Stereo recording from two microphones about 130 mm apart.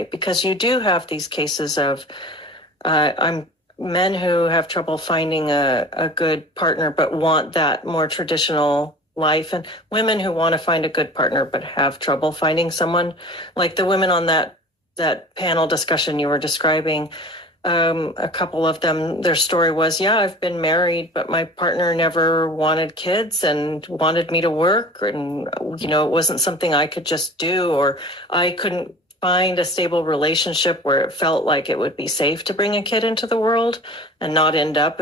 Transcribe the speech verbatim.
because you do have these cases of uh, I'm men who have trouble finding a, a good partner but want that more traditional life, and women who want to find a good partner but have trouble finding someone, like the women on that that panel discussion you were describing. Um, a couple of them, their story was, yeah, I've been married, but my partner never wanted kids and wanted me to work. And, you know, it wasn't something I could just do, or I couldn't find a stable relationship where it felt like it would be safe to bring a kid into the world and not end up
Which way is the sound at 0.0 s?
35° left (ahead or behind).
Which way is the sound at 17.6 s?
40° left (ahead or behind).